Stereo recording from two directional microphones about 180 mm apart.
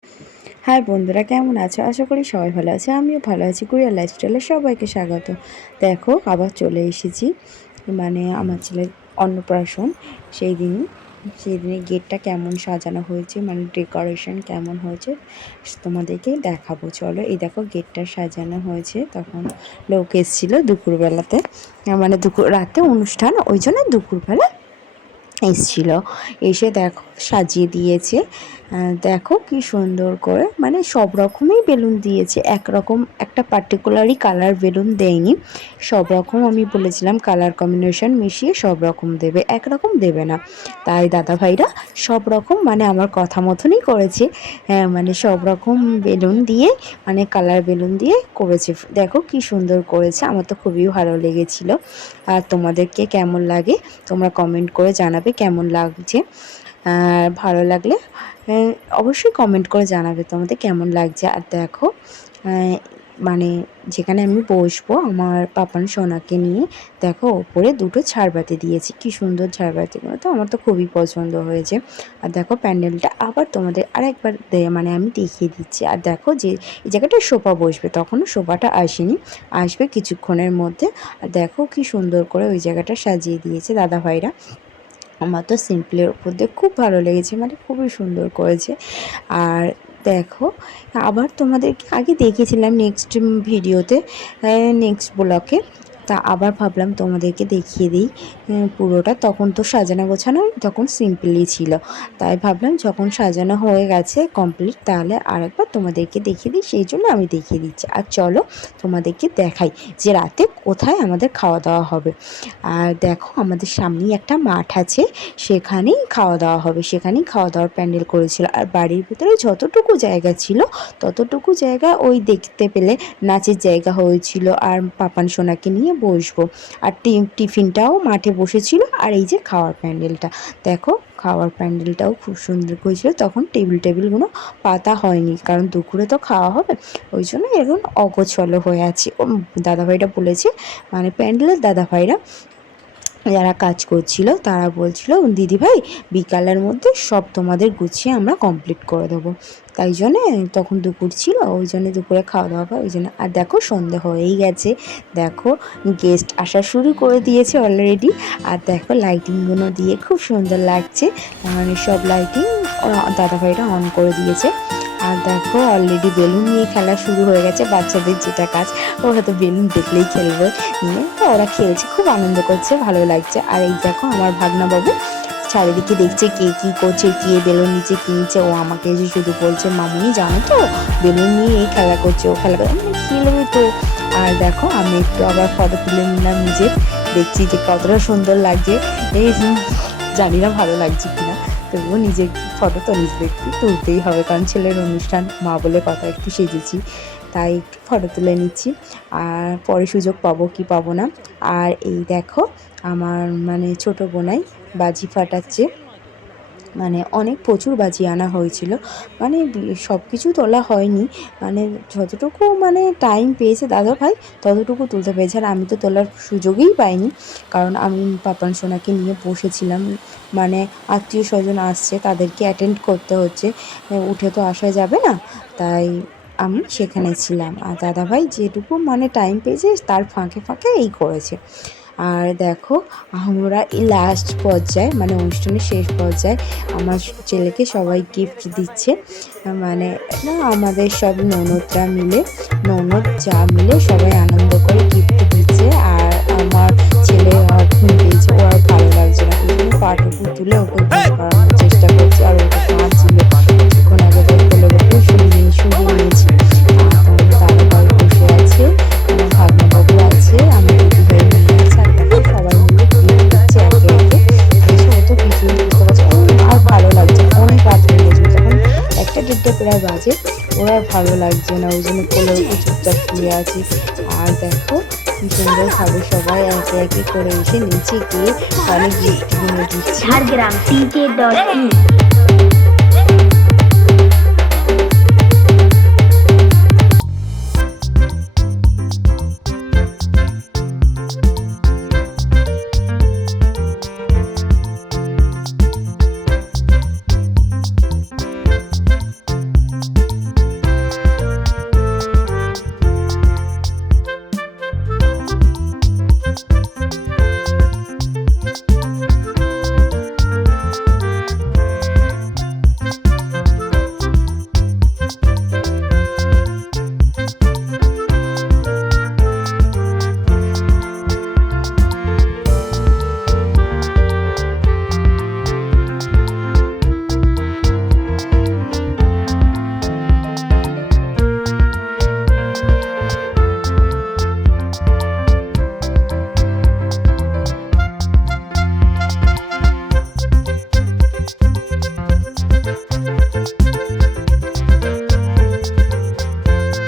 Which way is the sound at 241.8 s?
Centre (ahead or behind).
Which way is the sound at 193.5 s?
Centre (ahead or behind).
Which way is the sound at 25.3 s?
55° left (ahead or behind).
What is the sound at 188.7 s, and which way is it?
Speech, centre (ahead or behind).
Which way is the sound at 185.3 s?
Centre (ahead or behind).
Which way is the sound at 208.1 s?
25° left (ahead or behind).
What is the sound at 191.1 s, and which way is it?
Music, centre (ahead or behind).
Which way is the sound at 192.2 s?
30° left (ahead or behind).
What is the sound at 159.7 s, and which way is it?
Speech, 30° left (ahead or behind).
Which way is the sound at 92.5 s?
30° left (ahead or behind).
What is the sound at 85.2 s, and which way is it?
A woman's voice, 20° left (ahead or behind).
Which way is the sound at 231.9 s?
30° left (ahead or behind).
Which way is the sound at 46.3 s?
35° left (ahead or behind).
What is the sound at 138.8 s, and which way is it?
Speech, 35° left (ahead or behind).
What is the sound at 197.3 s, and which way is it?
Speech, 30° left (ahead or behind).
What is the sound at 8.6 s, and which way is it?
Speech, 20° left (ahead or behind).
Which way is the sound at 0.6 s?
45° left (ahead or behind).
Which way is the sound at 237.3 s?
30° left (ahead or behind).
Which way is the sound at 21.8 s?
55° left (ahead or behind).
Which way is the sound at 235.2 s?
Centre (ahead or behind).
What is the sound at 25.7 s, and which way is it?
Speech, 35° left (ahead or behind).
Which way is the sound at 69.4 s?
30° left (ahead or behind).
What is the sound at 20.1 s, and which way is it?
A woman's voice, 45° left (ahead or behind).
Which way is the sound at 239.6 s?
30° left (ahead or behind).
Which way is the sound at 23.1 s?
45° left (ahead or behind).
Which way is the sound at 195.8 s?
Centre (ahead or behind).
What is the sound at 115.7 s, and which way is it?
Speech, 35° left (ahead or behind).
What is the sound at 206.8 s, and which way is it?
Speech, 30° left (ahead or behind).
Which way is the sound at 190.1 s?
35° left (ahead or behind).